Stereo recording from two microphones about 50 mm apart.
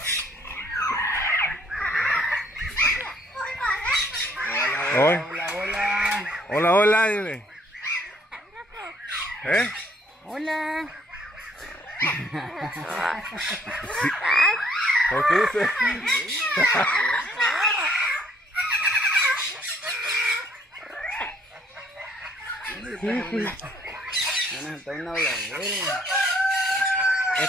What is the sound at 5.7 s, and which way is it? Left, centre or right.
Chicken, centre.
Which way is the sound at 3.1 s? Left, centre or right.
Centre.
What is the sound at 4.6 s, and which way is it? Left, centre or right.
Fowl, left.